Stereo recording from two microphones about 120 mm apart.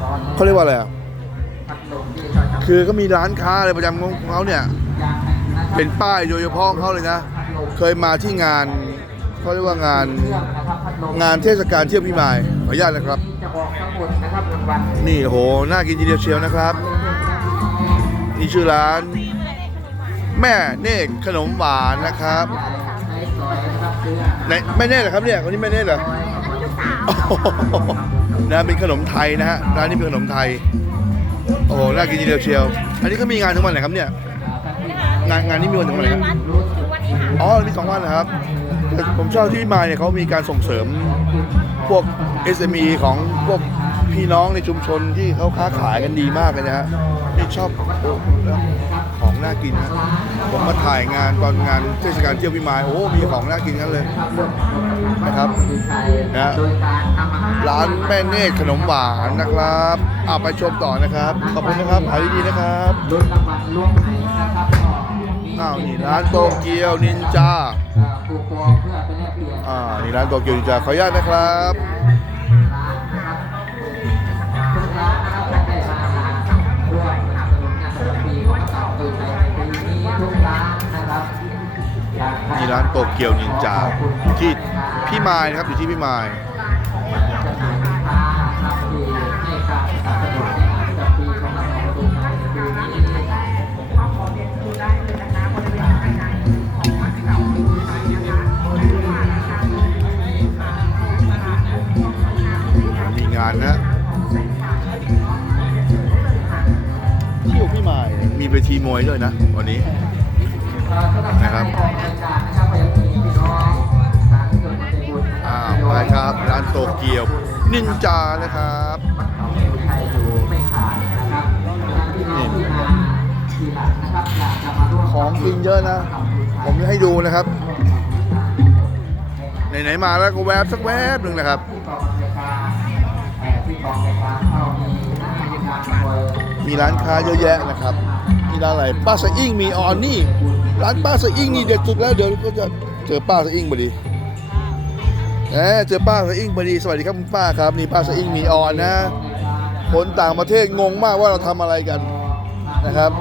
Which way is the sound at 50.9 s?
20° left (ahead or behind).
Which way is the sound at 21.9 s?
Centre (ahead or behind).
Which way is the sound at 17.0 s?
35° right (ahead or behind).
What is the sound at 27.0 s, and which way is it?
Music, 25° right (ahead or behind).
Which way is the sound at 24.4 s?
Centre (ahead or behind).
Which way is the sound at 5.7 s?
10° right (ahead or behind).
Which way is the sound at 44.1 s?
20° right (ahead or behind).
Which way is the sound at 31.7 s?
5° right (ahead or behind).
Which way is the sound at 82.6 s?
Centre (ahead or behind).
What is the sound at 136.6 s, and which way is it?
Speech, 30° right (ahead or behind).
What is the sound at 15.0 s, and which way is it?
Speech, 25° right (ahead or behind).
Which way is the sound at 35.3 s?
15° left (ahead or behind).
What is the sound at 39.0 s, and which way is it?
Speech, 20° right (ahead or behind).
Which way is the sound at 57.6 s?
5° right (ahead or behind).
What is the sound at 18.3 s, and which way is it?
Speech, 15° right (ahead or behind).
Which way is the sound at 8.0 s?
50° right (ahead or behind).